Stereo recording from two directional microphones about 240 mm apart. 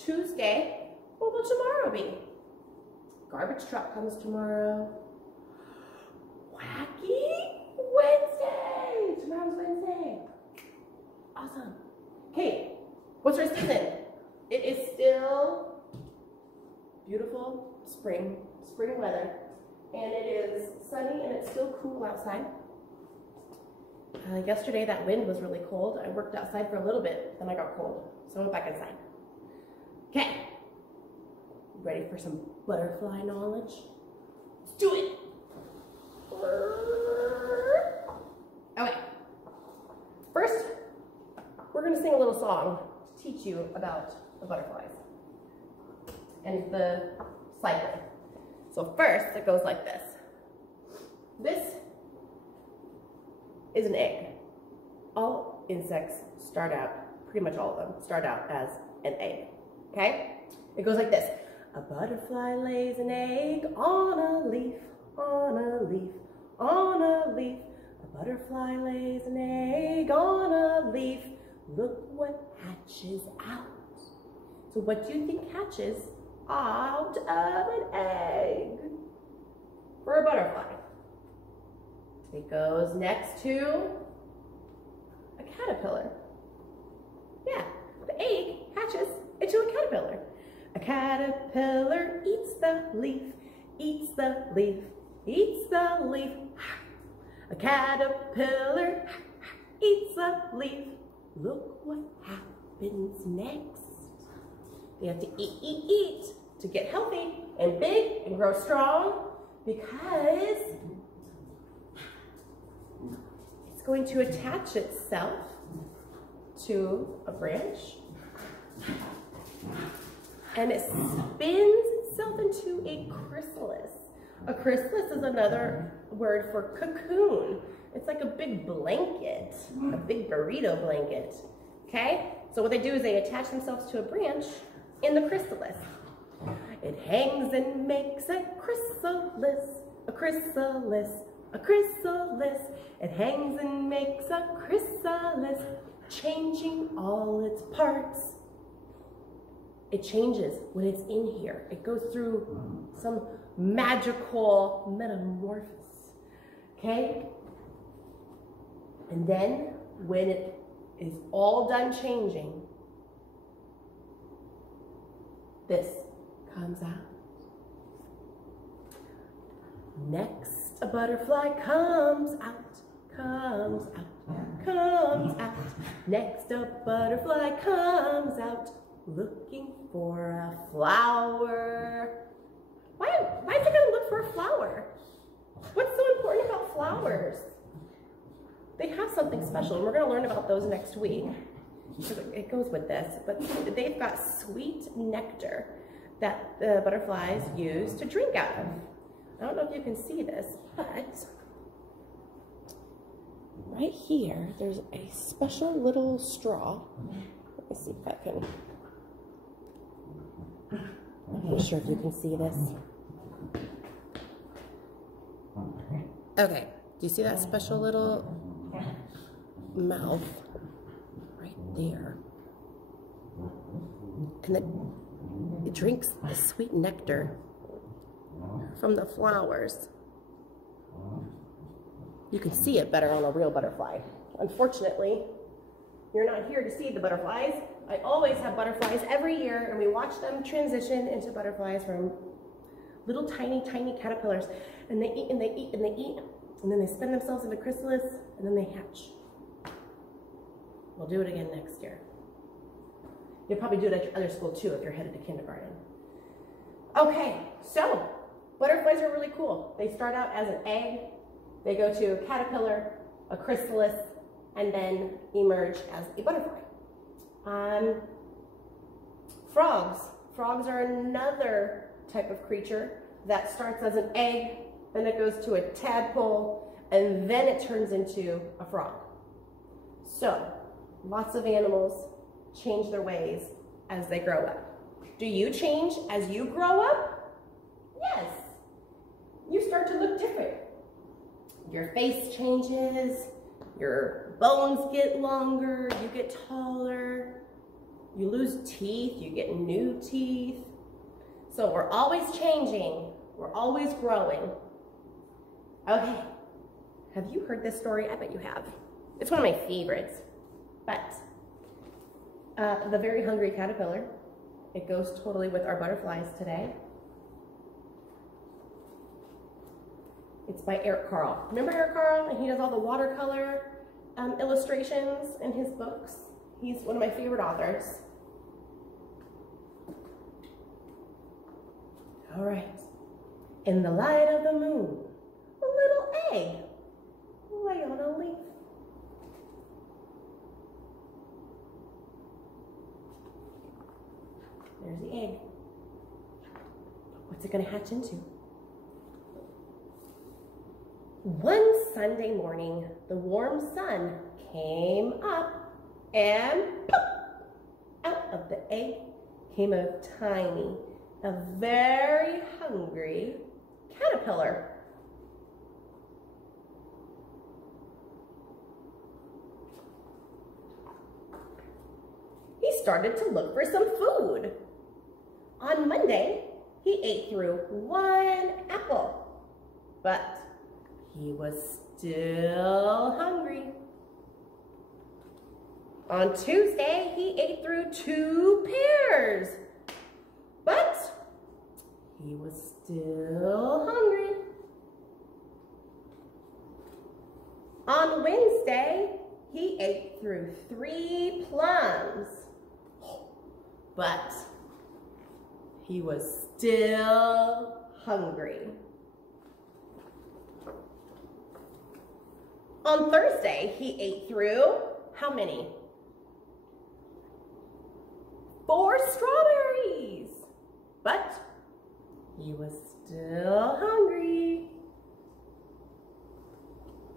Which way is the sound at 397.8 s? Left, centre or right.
Centre.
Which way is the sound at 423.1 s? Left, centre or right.
Centre.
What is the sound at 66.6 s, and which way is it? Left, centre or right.
Music, centre.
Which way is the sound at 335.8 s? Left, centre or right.
Centre.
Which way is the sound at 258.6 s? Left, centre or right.
Centre.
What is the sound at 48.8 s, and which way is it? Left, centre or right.
Music, centre.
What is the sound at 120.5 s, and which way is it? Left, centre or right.
A woman's voice, centre.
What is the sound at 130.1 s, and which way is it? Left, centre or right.
A woman's voice, centre.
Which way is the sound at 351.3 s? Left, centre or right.
Centre.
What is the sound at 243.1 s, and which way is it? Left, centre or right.
Speech, centre.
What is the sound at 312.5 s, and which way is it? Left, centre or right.
A woman's voice, centre.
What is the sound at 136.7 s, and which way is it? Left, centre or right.
A woman's voice, centre.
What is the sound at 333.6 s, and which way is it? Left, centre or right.
A woman's voice, centre.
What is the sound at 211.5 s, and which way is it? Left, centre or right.
A woman's voice, centre.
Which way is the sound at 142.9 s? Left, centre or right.
Centre.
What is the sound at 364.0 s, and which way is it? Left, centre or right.
A woman's voice, centre.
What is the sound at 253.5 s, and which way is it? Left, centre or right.
A woman's voice, centre.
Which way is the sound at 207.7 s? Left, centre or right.
Right.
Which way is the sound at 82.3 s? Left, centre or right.
Centre.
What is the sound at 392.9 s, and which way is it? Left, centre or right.
A woman's voice, centre.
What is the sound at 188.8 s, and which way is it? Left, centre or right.
Singing, centre.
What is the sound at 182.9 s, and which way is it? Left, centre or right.
Dog, centre.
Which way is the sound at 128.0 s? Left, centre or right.
Centre.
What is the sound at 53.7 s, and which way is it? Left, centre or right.
Speech, centre.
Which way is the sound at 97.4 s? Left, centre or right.
Centre.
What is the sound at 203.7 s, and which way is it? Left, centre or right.
A woman's voice, right.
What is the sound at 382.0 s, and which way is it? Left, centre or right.
A woman's voice, centre.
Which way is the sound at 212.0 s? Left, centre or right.
Centre.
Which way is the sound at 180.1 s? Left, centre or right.
Centre.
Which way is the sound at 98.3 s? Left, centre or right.
Centre.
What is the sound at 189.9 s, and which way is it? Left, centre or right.
A woman's voice, centre.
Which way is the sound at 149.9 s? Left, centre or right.
Centre.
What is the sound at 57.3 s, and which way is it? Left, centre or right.
A woman's voice, centre.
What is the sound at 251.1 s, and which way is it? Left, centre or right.
Speech, centre.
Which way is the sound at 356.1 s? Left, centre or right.
Centre.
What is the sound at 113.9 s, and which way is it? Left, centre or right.
A woman's voice, centre.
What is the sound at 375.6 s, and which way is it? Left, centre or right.
A woman's voice, centre.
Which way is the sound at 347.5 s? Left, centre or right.
Centre.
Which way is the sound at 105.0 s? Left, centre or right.
Centre.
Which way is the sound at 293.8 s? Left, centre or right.
Centre.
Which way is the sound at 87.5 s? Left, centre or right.
Centre.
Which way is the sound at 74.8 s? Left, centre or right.
Centre.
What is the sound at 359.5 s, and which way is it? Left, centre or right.
A woman's voice, centre.